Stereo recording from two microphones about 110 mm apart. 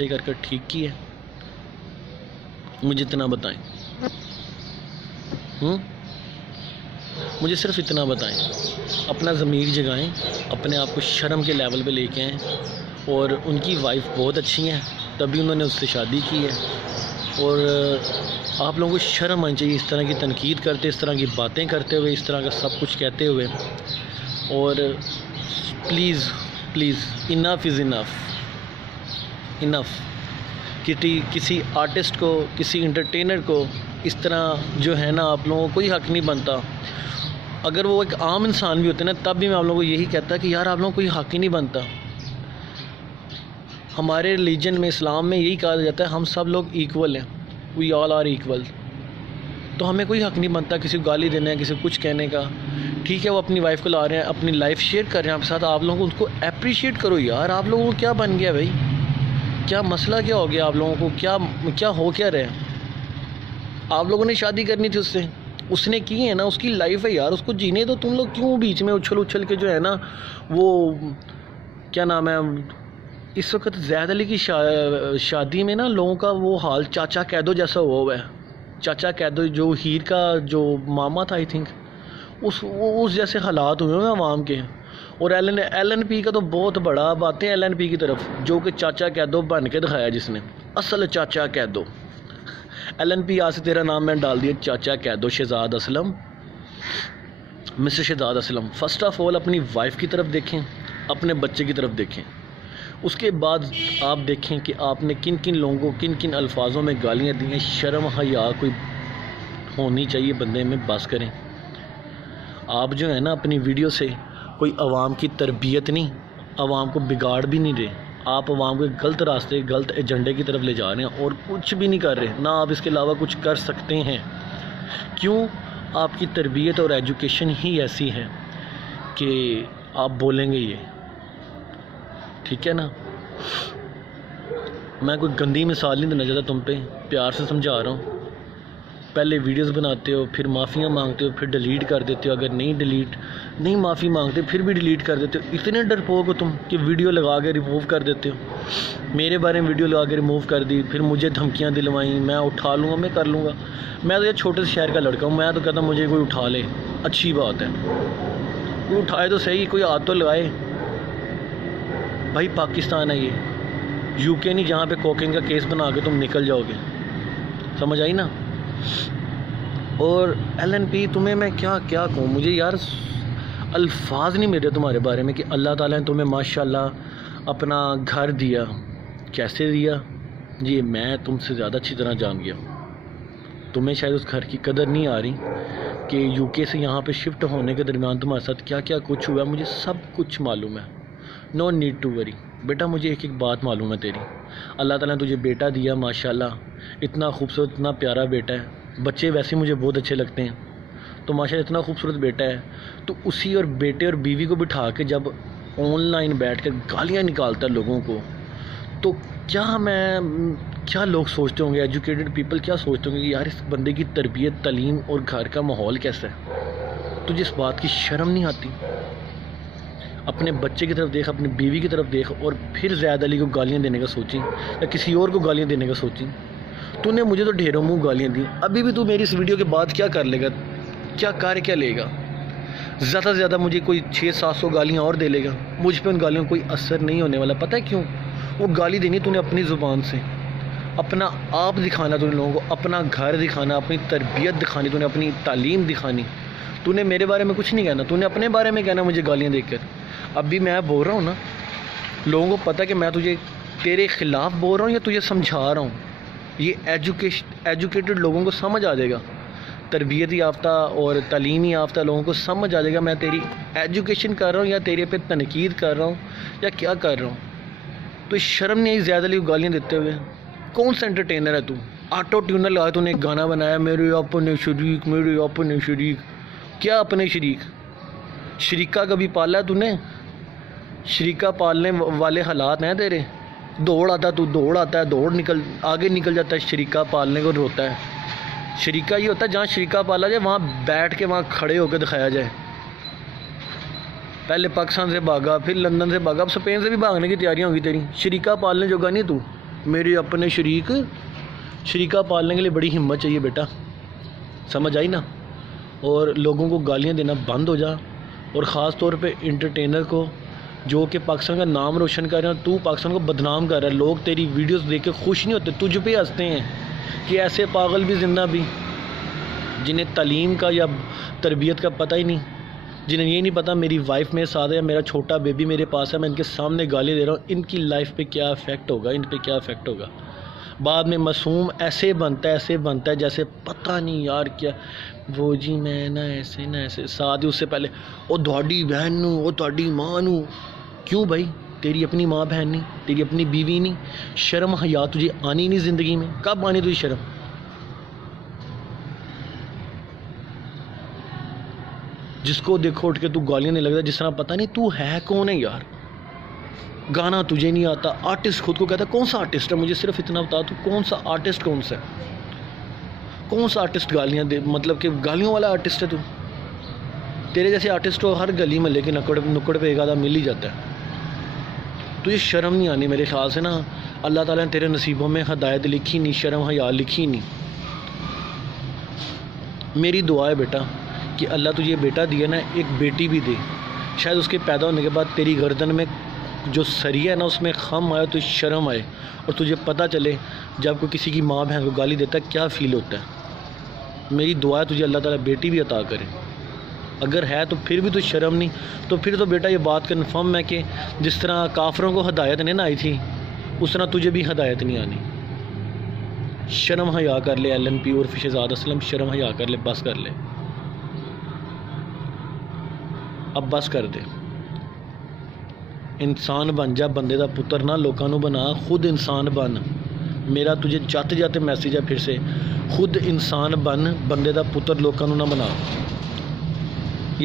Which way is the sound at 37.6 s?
5° right (ahead or behind).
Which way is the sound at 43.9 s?
5° right (ahead or behind).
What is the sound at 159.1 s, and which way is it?
A man's voice, centre (ahead or behind).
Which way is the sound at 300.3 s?
5° left (ahead or behind).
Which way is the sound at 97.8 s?
5° right (ahead or behind).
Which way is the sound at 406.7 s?
5° left (ahead or behind).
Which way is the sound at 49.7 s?
Centre (ahead or behind).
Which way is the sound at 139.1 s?
Centre (ahead or behind).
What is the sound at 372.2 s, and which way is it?
A man's voice, centre (ahead or behind).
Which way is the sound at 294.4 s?
10° right (ahead or behind).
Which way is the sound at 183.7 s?
Centre (ahead or behind).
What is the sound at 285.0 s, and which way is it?
Speech, centre (ahead or behind).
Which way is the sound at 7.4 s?
10° right (ahead or behind).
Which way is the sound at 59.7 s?
5° right (ahead or behind).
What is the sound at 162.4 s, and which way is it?
A man's voice, 5° right (ahead or behind).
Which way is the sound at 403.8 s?
5° left (ahead or behind).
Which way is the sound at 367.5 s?
Centre (ahead or behind).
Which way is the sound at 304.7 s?
Centre (ahead or behind).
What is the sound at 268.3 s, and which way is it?
A man's voice, centre (ahead or behind).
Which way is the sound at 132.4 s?
Centre (ahead or behind).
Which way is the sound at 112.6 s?
5° right (ahead or behind).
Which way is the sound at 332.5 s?
5° right (ahead or behind).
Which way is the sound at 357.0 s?
Centre (ahead or behind).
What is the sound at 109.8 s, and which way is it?
Speech, centre (ahead or behind).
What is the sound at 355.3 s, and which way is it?
Speech, 10° left (ahead or behind).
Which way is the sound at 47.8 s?
Centre (ahead or behind).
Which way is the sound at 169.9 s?
Centre (ahead or behind).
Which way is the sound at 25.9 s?
5° right (ahead or behind).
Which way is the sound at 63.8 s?
5° right (ahead or behind).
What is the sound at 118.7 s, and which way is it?
A man's voice, 5° right (ahead or behind).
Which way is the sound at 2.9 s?
5° right (ahead or behind).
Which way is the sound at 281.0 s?
Centre (ahead or behind).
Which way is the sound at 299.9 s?
20° left (ahead or behind).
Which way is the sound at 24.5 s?
15° right (ahead or behind).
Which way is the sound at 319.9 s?
Centre (ahead or behind).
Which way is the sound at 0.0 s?
5° right (ahead or behind).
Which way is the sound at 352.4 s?
5° right (ahead or behind).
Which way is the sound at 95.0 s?
Centre (ahead or behind).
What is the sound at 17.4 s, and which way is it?
Speech, 20° right (ahead or behind).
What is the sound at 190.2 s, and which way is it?
A man's voice, centre (ahead or behind).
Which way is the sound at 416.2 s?
5° left (ahead or behind).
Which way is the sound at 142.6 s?
Centre (ahead or behind).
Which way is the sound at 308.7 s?
5° right (ahead or behind).